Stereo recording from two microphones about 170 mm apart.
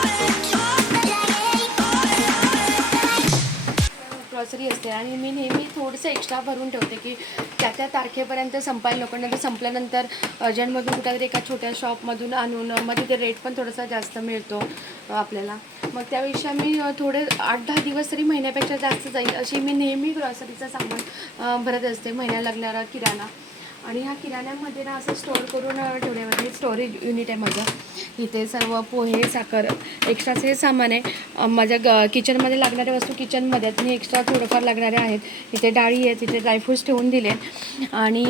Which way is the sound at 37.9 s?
25° right (ahead or behind).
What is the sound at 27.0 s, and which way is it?
Mechanisms, 45° right (ahead or behind).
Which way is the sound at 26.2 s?
35° right (ahead or behind).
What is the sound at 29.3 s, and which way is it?
Speech, 70° right (ahead or behind).